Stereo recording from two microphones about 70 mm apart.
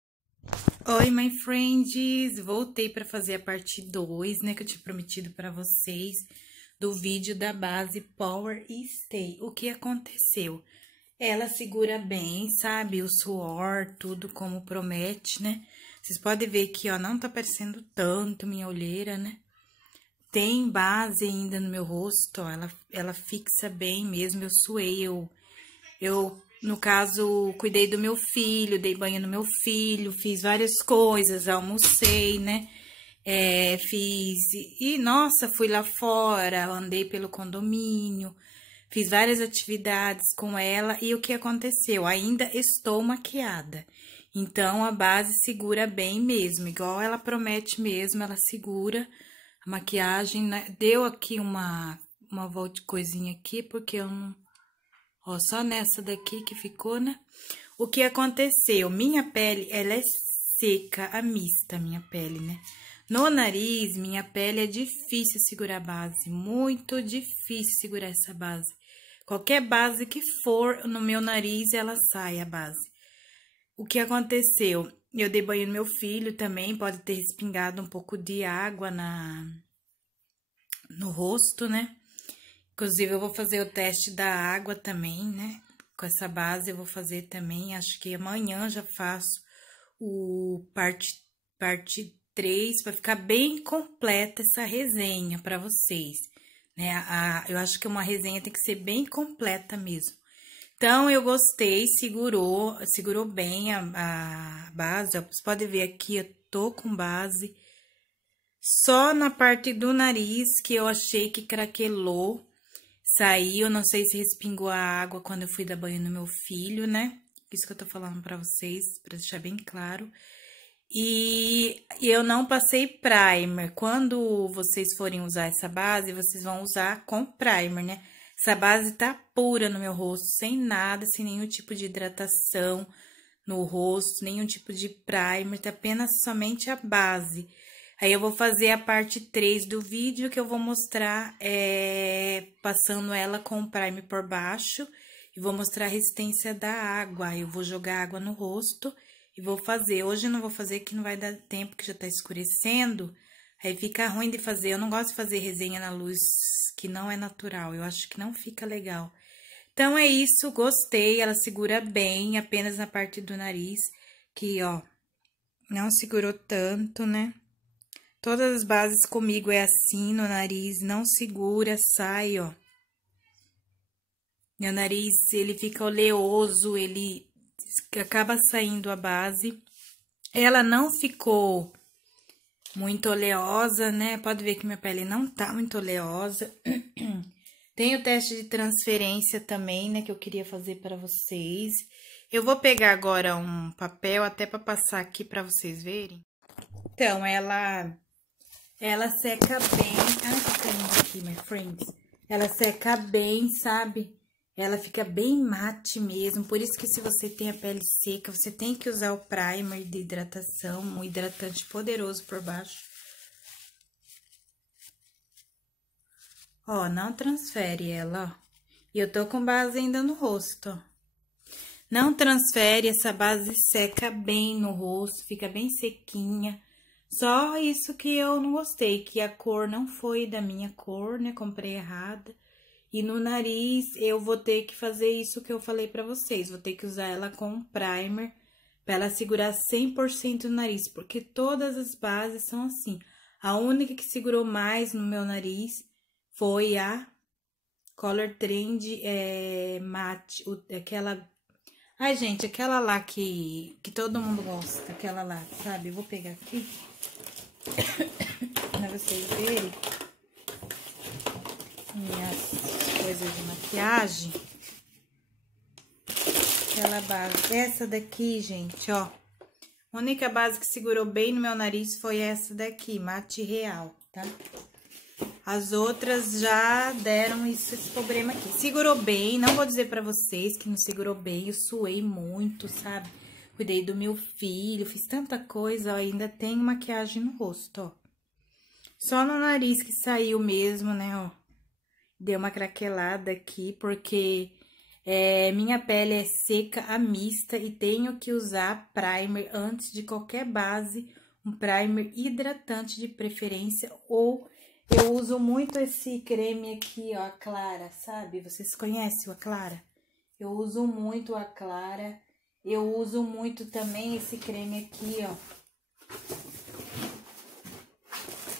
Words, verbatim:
Oi, my friends! Voltei para fazer a parte dois, né, que eu tinha prometido para vocês, do vídeo da base Power Stay. O que aconteceu? Ela segura bem, sabe, o suor, tudo como promete, né? Vocês podem ver que, ó, não tá aparecendo tanto minha olheira, né? Tem base ainda no meu rosto, ó, ela, ela fixa bem mesmo, eu suei, eu... eu No caso, cuidei do meu filho, dei banho no meu filho, fiz várias coisas, almocei, né? É, fiz... E, nossa, fui lá fora, andei pelo condomínio, fiz várias atividades com ela. E o que aconteceu? Ainda estou maquiada. Então, a base segura bem mesmo, igual ela promete mesmo, ela segura. A maquiagem, né? Deu aqui uma, uma volta de coisinha aqui, porque eu não... Ó, só nessa daqui que ficou, né? O que aconteceu? Minha pele, ela é seca, a mista, minha pele, né? No nariz, minha pele é difícil segurar a base, muito difícil segurar essa base. Qualquer base que for no meu nariz, ela sai, a base. O que aconteceu? Eu dei banho no meu filho também, pode ter respingado um pouco de água na, no rosto, né? Inclusive, eu vou fazer o teste da água também, né? Com essa base eu vou fazer também. Acho que amanhã já faço o parte, parte três, para ficar bem completa essa resenha para vocês, né? A, eu acho que uma resenha tem que ser bem completa mesmo. Então, eu gostei, segurou, segurou bem a, a base. Ó, vocês podem ver aqui, eu tô com base. Só na parte do nariz que eu achei que craquelou. Saiu, não sei se respingou a água quando eu fui dar banho no meu filho, né? Isso que eu tô falando pra vocês, pra deixar bem claro. E eu não passei primer. Quando vocês forem usar essa base, vocês vão usar com primer, né? Essa base tá pura no meu rosto, sem nada, sem nenhum tipo de hidratação no rosto, nenhum tipo de primer, tá apenas somente a base. Aí, eu vou fazer a parte três do vídeo, que eu vou mostrar, é, passando ela com o primer por baixo. E vou mostrar a resistência da água. Eu vou jogar água no rosto e vou fazer. Hoje eu não vou fazer, que não vai dar tempo, que já tá escurecendo. Aí, fica ruim de fazer. Eu não gosto de fazer resenha na luz que não é natural. Eu acho que não fica legal. Então, é isso. Gostei. Ela segura bem, apenas na parte do nariz. Que, ó, não segurou tanto, né? Todas as bases comigo é assim, no nariz, não segura, sai, ó. Meu nariz, ele fica oleoso, ele acaba saindo a base. Ela não ficou muito oleosa, né? Pode ver que minha pele não tá muito oleosa. Tem o teste de transferência também, né? Que eu queria fazer para vocês. Eu vou pegar agora um papel até para passar aqui para vocês verem. Então, ela, ela seca bem. Ai, tá saindo aqui, my friends. Ela seca bem, sabe? Ela fica bem mate mesmo. Por isso que se você tem a pele seca, você tem que usar o primer de hidratação, um hidratante poderoso por baixo. Ó, não transfere ela, ó. E eu tô com base ainda no rosto, ó. Não transfere, essa base seca bem no rosto, fica bem sequinha. Só isso que eu não gostei, que a cor não foi da minha cor, né? Comprei errada. E no nariz, eu vou ter que fazer isso que eu falei pra vocês. Vou ter que usar ela com um primer, pra ela segurar cem por cento no nariz. Porque todas as bases são assim. A única que segurou mais no meu nariz foi a Color Trend é, Matte, aquela... Ai, gente, aquela lá que, que todo mundo gosta, aquela lá, sabe? Eu vou pegar aqui, pra vocês verem minhas coisas de maquiagem. Aquela base, essa daqui, gente, ó. A única base que segurou bem no meu nariz foi essa daqui, Mate Real, tá? As outras já deram isso, esse problema aqui. Segurou bem, não vou dizer pra vocês que não segurou bem. Eu suei muito, sabe? Cuidei do meu filho, fiz tanta coisa, ó. Ainda tem maquiagem no rosto, ó. Só no nariz que saiu mesmo, né, ó. Deu uma craquelada aqui, porque é, minha pele é seca a mista e tenho que usar primer antes de qualquer base. Um primer hidratante de preferência ou... Eu uso muito esse creme aqui, ó, Aclara, sabe? Vocês conhecem o Aclara? Eu uso muito o Aclara. Eu uso muito também esse creme aqui, ó.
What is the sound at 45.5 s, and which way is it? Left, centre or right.
Speech, left.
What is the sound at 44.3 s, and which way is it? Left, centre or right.
Speech, left.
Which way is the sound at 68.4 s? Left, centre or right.
Centre.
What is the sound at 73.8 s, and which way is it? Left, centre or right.
A woman's voice, left.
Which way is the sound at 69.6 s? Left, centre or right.
Centre.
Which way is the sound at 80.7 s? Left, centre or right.
Left.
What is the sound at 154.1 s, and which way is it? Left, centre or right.
Speech, left.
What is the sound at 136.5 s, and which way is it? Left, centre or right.
A woman's voice, left.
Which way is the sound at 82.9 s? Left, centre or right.
Centre.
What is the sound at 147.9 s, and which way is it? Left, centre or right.
Speech, left.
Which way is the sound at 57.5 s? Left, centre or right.
Centre.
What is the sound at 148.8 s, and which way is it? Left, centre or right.
Speech, left.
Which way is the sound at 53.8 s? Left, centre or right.
Left.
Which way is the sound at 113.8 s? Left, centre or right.
Left.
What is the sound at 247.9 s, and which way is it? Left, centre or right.
Speech, left.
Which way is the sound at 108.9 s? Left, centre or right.
Left.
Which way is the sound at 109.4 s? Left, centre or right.
Left.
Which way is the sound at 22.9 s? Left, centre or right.
Left.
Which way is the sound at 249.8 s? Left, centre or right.
Left.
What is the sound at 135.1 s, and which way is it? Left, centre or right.
Speech, left.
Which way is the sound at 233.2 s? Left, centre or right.
Left.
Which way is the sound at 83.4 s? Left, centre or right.
Centre.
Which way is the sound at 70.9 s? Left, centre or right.
Left.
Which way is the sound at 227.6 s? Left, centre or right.
Left.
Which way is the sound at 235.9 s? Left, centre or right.
Left.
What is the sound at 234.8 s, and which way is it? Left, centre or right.
Speech, left.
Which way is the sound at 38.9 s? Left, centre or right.
Centre.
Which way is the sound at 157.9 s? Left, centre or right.
Left.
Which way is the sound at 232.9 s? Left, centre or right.
Left.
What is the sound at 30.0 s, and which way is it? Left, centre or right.
Speech, left.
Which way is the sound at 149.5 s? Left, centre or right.
Left.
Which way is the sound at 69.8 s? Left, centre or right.
Left.